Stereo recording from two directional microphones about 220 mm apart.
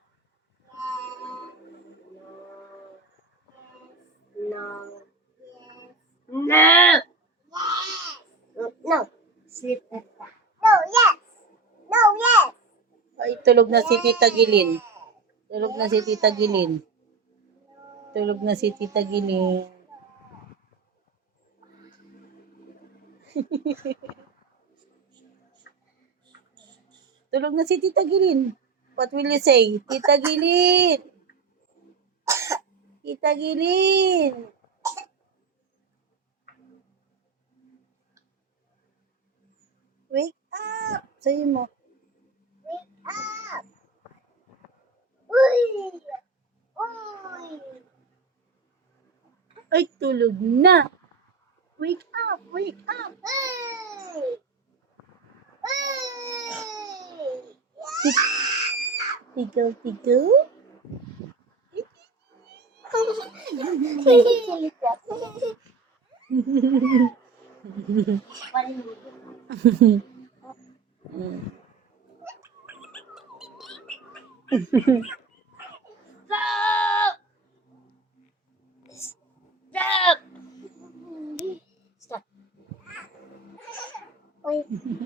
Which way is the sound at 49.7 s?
50° right (ahead or behind).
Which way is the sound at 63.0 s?
20° right (ahead or behind).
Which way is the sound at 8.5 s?
Centre (ahead or behind).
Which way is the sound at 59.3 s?
40° right (ahead or behind).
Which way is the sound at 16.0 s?
15° right (ahead or behind).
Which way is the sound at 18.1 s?
50° right (ahead or behind).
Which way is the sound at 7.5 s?
20° right (ahead or behind).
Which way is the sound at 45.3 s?
5° right (ahead or behind).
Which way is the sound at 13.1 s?
50° right (ahead or behind).